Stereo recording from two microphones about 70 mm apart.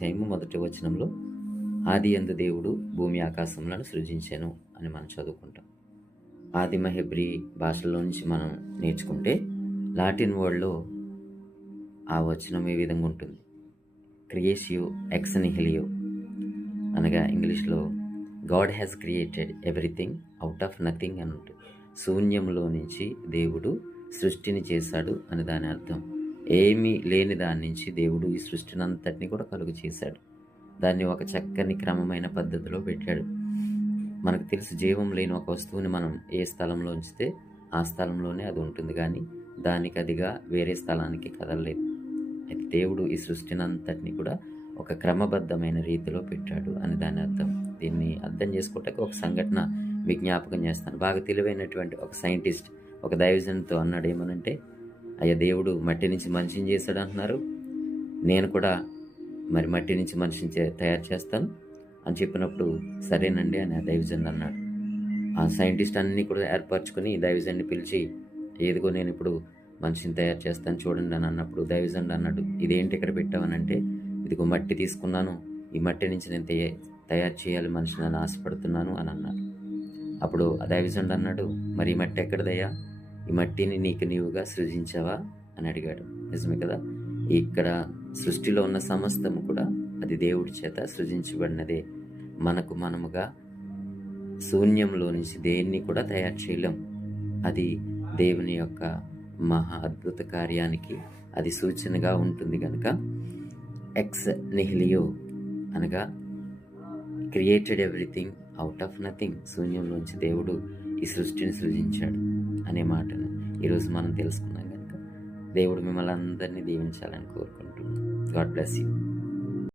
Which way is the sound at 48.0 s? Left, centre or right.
Left.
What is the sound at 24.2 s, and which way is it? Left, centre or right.
Speech, left.